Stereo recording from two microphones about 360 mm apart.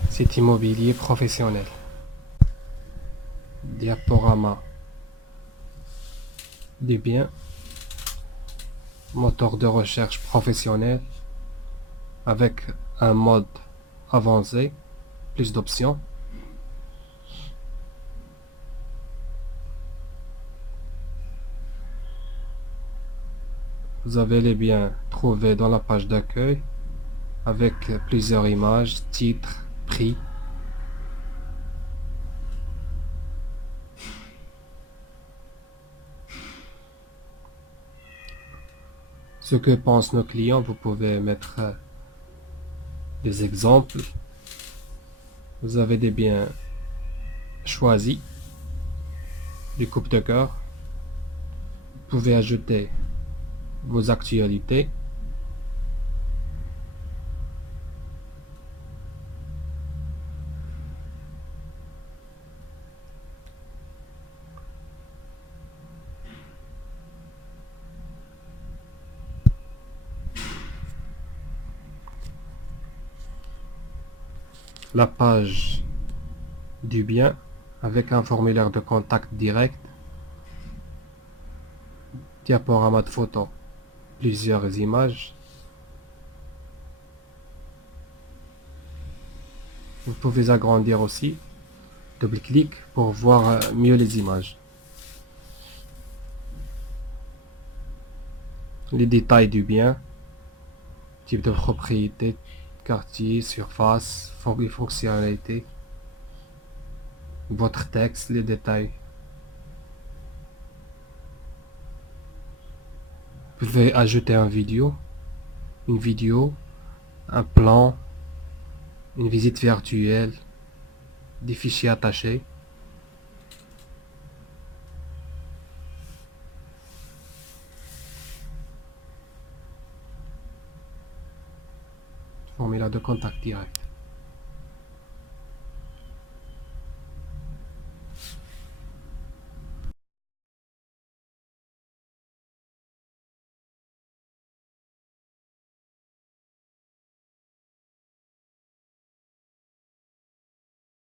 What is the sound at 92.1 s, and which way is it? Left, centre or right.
Speech, right.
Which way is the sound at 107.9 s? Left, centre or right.
Right.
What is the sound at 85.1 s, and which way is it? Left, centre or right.
Speech, centre.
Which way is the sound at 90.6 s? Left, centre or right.
Right.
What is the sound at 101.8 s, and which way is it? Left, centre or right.
Speech, right.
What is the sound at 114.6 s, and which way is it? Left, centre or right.
Speech, right.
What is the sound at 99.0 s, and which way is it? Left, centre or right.
Speech, right.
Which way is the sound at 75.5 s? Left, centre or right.
Centre.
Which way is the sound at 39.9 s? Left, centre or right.
Right.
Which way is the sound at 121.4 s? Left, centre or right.
Right.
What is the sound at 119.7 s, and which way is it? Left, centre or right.
Speech, right.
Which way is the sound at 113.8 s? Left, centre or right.
Right.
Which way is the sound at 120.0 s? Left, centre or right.
Right.